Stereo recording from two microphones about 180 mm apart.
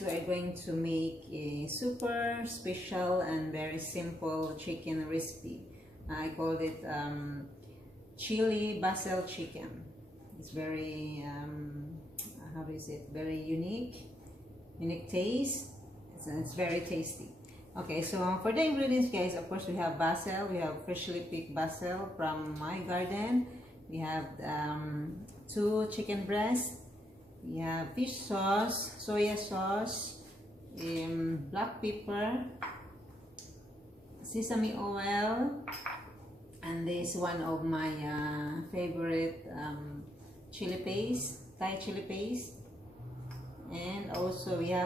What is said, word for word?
We are going to make a super special and very simple chicken recipe. I call it um, chili basil chicken. It's very, um, how is it, very unique, unique taste. It's, it's very tasty. Okay, so for the ingredients, guys, of course we have basil. We have freshly picked basil from my garden. We have um, two chicken breasts. We have fish sauce, soya sauce, um, black pepper, sesame oil, and this is one of my uh, favorite um, chili paste, Thai chili paste, and also we have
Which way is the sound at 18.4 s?
10° right (ahead or behind).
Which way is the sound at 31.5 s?
5° right (ahead or behind).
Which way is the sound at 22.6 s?
10° right (ahead or behind).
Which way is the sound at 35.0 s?
5° right (ahead or behind).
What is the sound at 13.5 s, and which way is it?
Speech, 5° right (ahead or behind).